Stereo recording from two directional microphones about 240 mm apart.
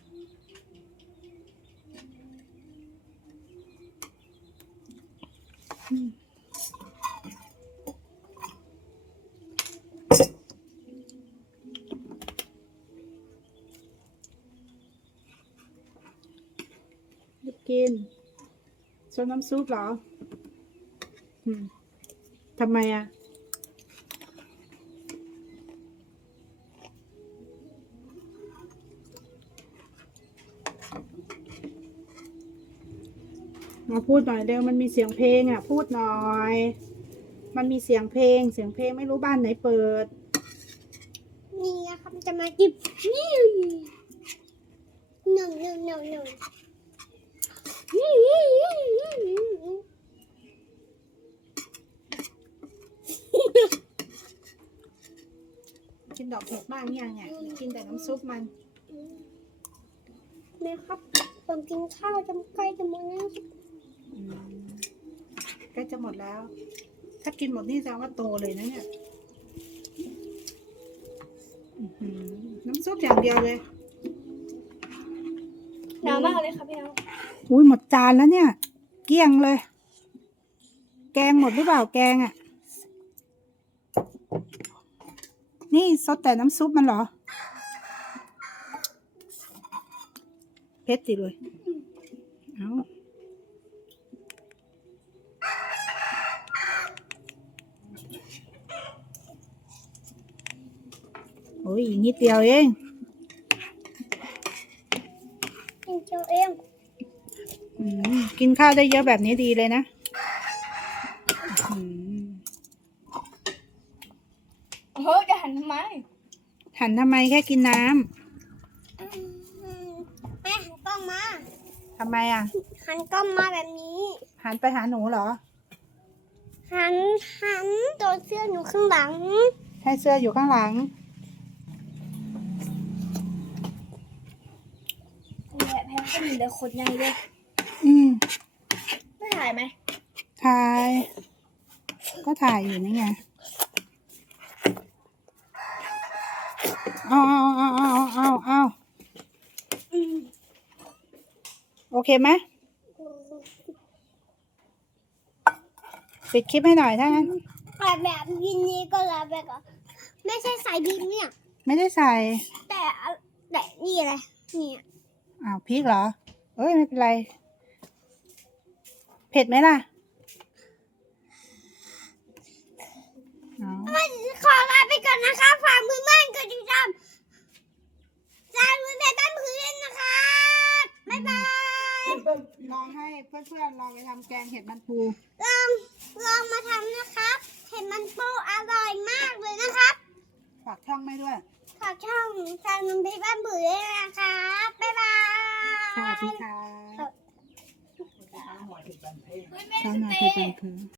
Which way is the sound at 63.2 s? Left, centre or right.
Centre.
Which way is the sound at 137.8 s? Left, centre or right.
Centre.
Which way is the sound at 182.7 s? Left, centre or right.
Right.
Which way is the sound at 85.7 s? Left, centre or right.
Centre.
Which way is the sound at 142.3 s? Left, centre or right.
Centre.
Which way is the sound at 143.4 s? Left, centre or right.
Centre.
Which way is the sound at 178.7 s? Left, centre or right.
Centre.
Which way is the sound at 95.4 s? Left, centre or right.
Left.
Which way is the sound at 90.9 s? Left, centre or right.
Centre.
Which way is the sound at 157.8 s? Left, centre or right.
Centre.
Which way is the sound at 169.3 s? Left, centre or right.
Centre.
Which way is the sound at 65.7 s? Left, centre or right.
Right.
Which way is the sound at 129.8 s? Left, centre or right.
Centre.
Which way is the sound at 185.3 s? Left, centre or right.
Centre.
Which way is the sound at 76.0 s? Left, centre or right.
Centre.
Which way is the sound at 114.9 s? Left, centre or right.
Centre.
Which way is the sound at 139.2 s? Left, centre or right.
Centre.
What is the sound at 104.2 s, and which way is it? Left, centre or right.
Dishes, centre.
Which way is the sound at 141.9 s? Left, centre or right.
Left.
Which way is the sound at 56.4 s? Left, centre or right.
Centre.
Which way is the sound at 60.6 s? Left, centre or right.
Centre.